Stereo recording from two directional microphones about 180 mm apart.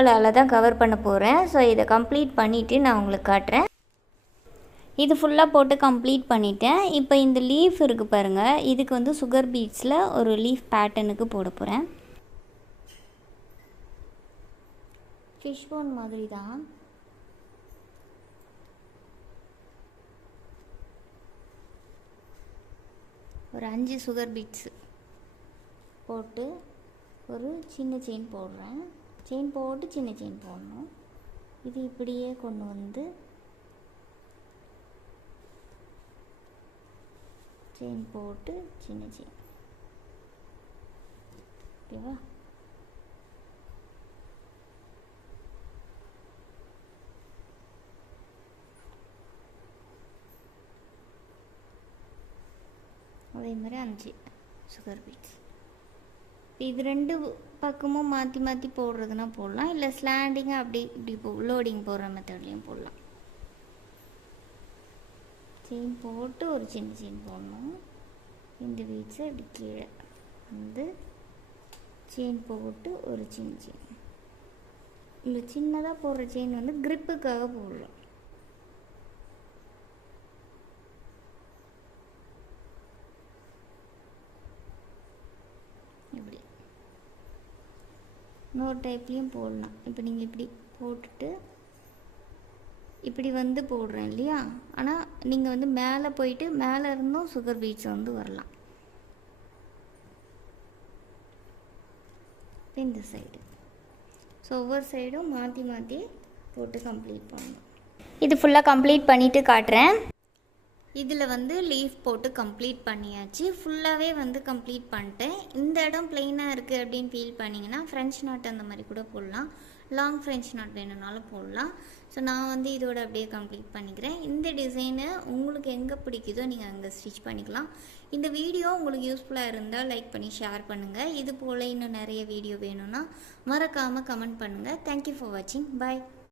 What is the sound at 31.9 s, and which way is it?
A woman's voice, 30° right (ahead or behind).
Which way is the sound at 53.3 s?
35° right (ahead or behind).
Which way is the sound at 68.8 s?
40° right (ahead or behind).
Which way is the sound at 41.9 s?
30° right (ahead or behind).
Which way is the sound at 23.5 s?
40° right (ahead or behind).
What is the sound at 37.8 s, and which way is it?
Speech, 30° right (ahead or behind).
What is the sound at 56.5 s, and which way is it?
A woman's voice, 35° right (ahead or behind).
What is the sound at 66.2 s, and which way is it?
Speech, 35° right (ahead or behind).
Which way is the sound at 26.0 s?
25° right (ahead or behind).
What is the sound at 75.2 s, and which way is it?
A woman's voice, 40° right (ahead or behind).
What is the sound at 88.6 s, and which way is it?
Speech, 40° right (ahead or behind).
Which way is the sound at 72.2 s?
45° right (ahead or behind).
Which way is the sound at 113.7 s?
75° right (ahead or behind).